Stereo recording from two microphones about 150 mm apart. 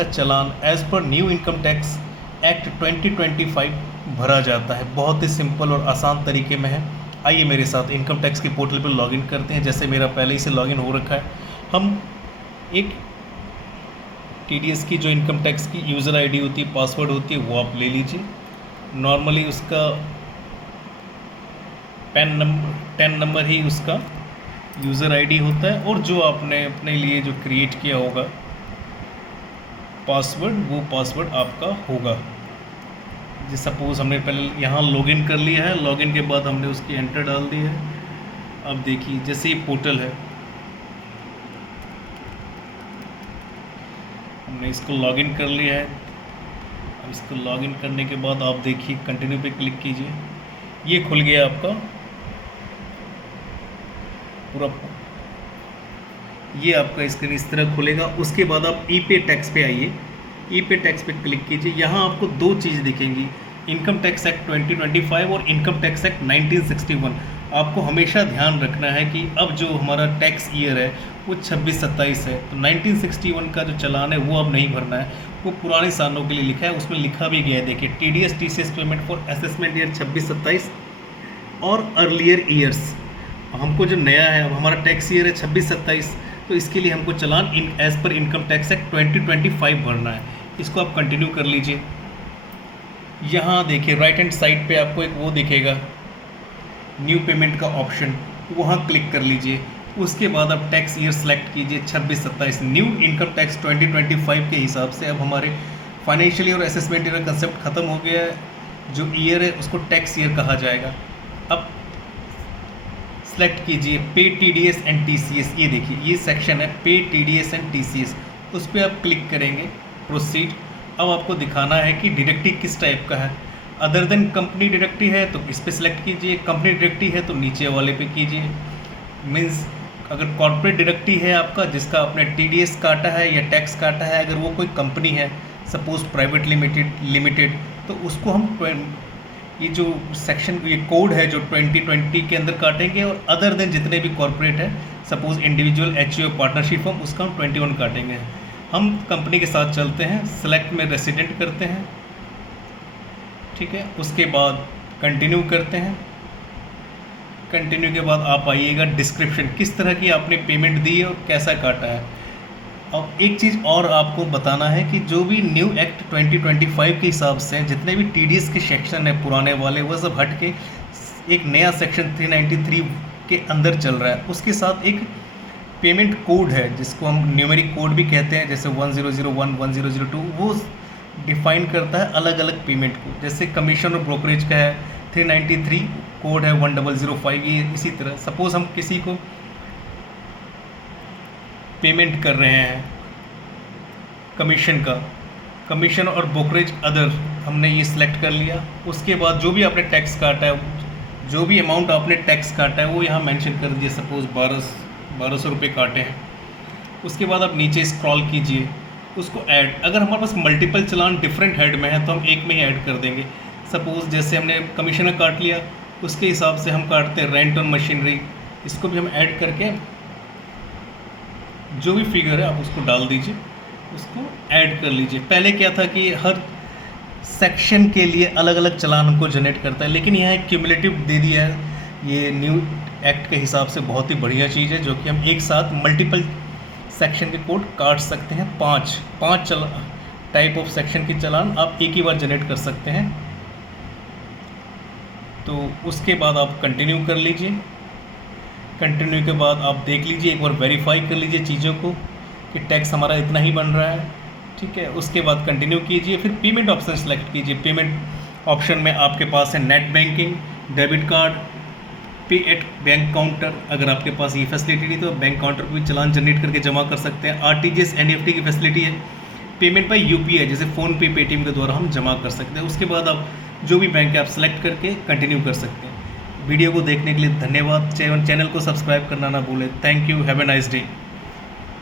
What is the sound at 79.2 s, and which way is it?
Speech, 30° right (ahead or behind).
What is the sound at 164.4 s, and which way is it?
Speech, 25° right (ahead or behind).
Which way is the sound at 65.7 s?
25° right (ahead or behind).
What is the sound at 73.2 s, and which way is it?
Speech, 35° right (ahead or behind).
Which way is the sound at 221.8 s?
45° right (ahead or behind).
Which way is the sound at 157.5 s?
30° right (ahead or behind).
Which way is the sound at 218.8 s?
40° right (ahead or behind).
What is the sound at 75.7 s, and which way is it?
Speech, 40° right (ahead or behind).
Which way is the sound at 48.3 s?
45° right (ahead or behind).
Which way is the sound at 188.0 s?
35° right (ahead or behind).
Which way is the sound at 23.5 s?
40° right (ahead or behind).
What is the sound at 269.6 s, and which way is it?
A man's voice, 25° right (ahead or behind).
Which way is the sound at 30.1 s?
35° right (ahead or behind).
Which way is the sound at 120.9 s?
35° right (ahead or behind).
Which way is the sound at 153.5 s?
35° right (ahead or behind).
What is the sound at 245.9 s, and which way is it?
Speech, 40° right (ahead or behind).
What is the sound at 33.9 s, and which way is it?
Speech, 30° right (ahead or behind).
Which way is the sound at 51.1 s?
45° right (ahead or behind).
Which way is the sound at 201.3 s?
20° right (ahead or behind).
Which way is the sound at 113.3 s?
35° right (ahead or behind).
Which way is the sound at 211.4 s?
40° right (ahead or behind).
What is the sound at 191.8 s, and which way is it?
A man's voice, 30° right (ahead or behind).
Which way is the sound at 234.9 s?
35° right (ahead or behind).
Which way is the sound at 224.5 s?
40° right (ahead or behind).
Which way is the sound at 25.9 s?
40° right (ahead or behind).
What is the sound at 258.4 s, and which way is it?
A man's voice, 30° right (ahead or behind).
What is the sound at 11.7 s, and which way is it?
Speech, 40° right (ahead or behind).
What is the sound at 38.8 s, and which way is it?
Speech, 35° right (ahead or behind).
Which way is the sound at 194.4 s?
35° right (ahead or behind).